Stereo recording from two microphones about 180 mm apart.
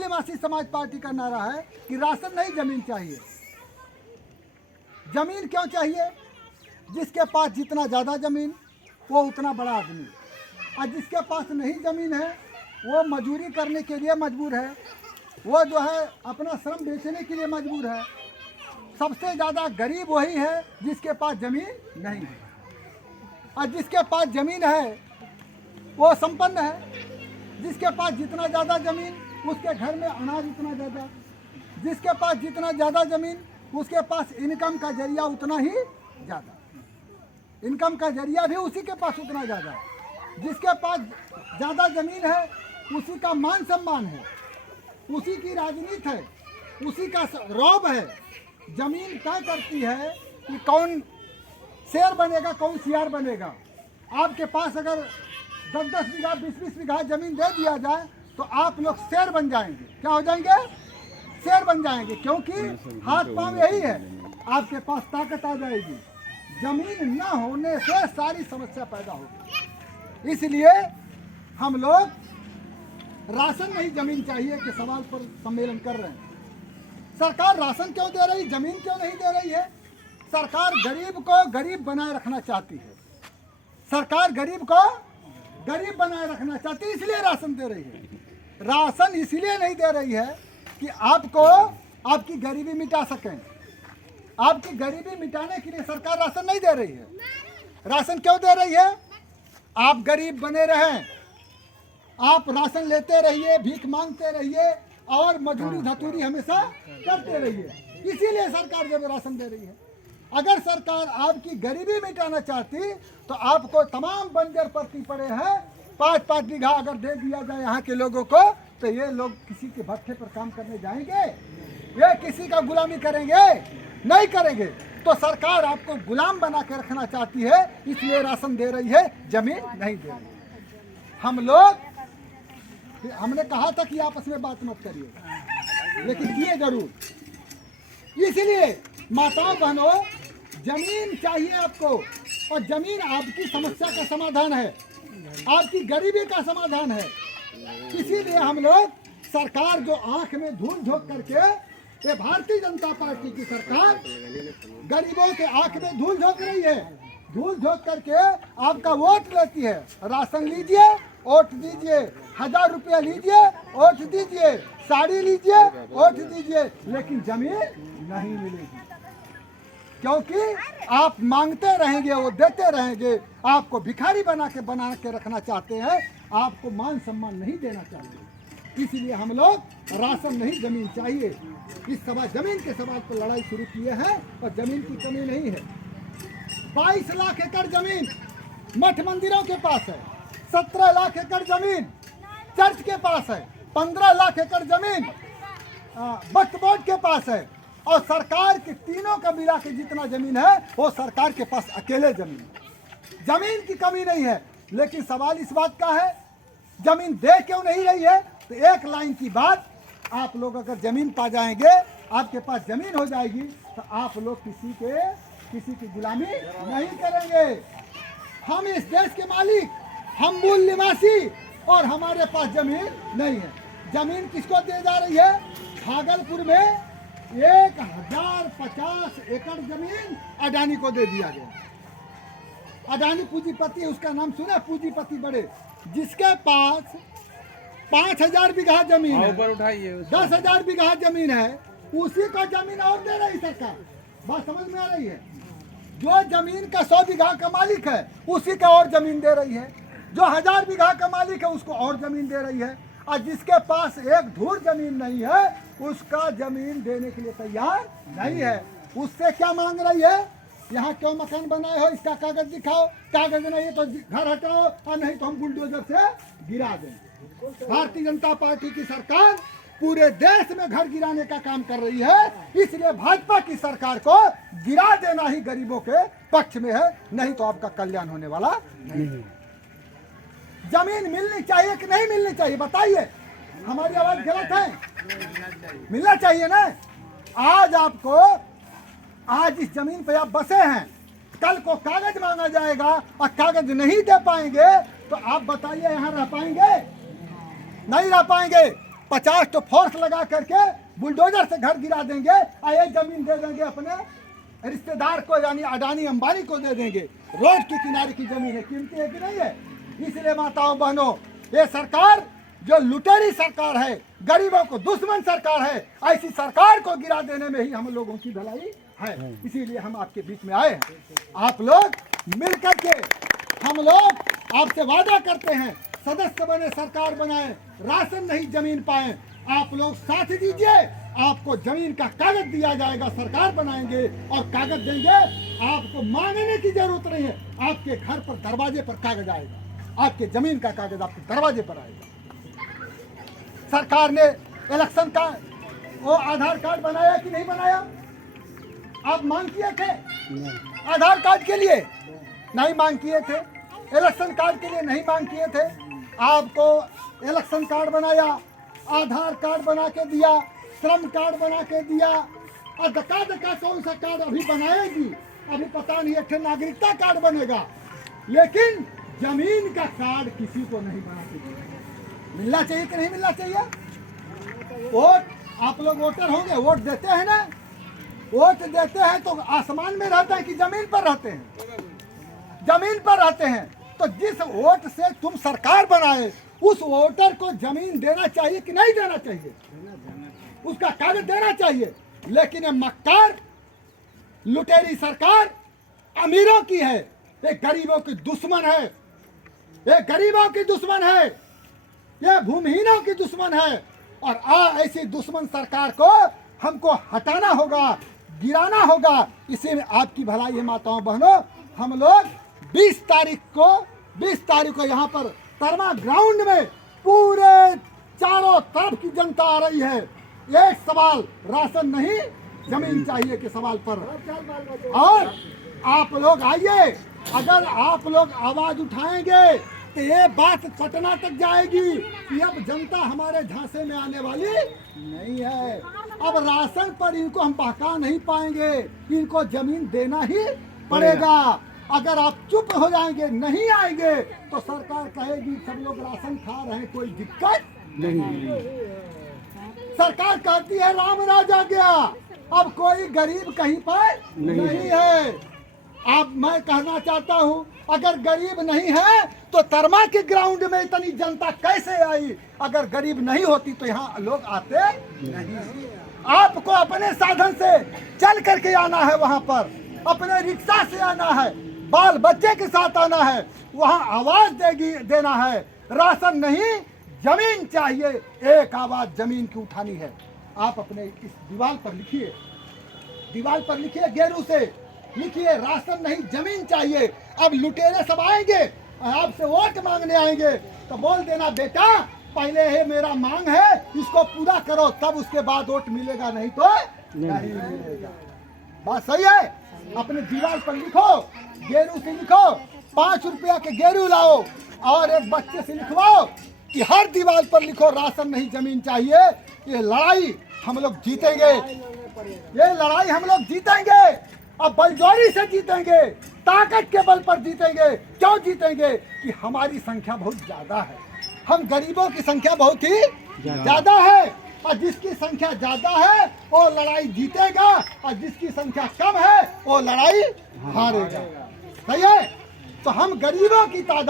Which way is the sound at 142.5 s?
35° left (ahead or behind).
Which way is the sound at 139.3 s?
35° left (ahead or behind).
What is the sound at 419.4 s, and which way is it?
Speech, 20° left (ahead or behind).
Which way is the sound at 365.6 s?
55° left (ahead or behind).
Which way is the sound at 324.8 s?
35° left (ahead or behind).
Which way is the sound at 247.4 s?
20° left (ahead or behind).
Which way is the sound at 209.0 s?
15° left (ahead or behind).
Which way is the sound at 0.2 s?
Centre (ahead or behind).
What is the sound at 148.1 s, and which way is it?
A man's voice, 35° left (ahead or behind).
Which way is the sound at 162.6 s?
Centre (ahead or behind).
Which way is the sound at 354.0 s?
5° left (ahead or behind).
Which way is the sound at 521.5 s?
30° left (ahead or behind).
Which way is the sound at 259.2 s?
15° left (ahead or behind).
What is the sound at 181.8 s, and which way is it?
Speech, 55° left (ahead or behind).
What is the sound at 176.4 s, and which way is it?
Speech, 35° left (ahead or behind).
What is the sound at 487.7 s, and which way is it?
A woman's voice, 55° left (ahead or behind).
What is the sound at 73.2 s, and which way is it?
Speech, 30° left (ahead or behind).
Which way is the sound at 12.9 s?
10° left (ahead or behind).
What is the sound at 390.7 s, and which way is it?
Speech, 40° left (ahead or behind).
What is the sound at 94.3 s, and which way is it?
Speech, centre (ahead or behind).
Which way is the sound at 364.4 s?
45° left (ahead or behind).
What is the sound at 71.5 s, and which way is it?
Speech, 15° left (ahead or behind).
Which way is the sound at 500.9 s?
20° left (ahead or behind).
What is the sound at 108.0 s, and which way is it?
Speech, 40° left (ahead or behind).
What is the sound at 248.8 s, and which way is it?
A man's voice, centre (ahead or behind).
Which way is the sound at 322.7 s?
55° right (ahead or behind).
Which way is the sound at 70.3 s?
5° right (ahead or behind).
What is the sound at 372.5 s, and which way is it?
Speech, 25° left (ahead or behind).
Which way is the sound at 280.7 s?
15° left (ahead or behind).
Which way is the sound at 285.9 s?
15° left (ahead or behind).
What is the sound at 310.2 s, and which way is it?
A man's voice, 15° left (ahead or behind).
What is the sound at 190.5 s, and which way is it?
Speech, 20° left (ahead or behind).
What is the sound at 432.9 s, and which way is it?
Speech, 45° left (ahead or behind).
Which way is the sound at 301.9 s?
10° left (ahead or behind).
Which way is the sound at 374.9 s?
30° left (ahead or behind).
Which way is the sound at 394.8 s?
40° left (ahead or behind).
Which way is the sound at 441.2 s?
20° left (ahead or behind).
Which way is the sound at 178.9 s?
45° left (ahead or behind).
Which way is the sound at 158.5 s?
15° left (ahead or behind).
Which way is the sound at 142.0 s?
60° right (ahead or behind).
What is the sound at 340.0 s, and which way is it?
Speech, 25° left (ahead or behind).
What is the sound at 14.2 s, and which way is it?
Speech, 10° left (ahead or behind).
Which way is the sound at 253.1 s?
Centre (ahead or behind).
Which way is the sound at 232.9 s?
45° left (ahead or behind).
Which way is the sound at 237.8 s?
45° left (ahead or behind).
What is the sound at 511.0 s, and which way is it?
A man's voice, 30° left (ahead or behind).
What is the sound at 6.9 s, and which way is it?
Speech, 15° left (ahead or behind).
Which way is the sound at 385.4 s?
15° left (ahead or behind).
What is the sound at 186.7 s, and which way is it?
Speech, 55° left (ahead or behind).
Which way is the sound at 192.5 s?
Centre (ahead or behind).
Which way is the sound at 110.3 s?
35° left (ahead or behind).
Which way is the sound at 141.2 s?
40° left (ahead or behind).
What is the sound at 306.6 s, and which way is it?
A man's voice, 35° left (ahead or behind).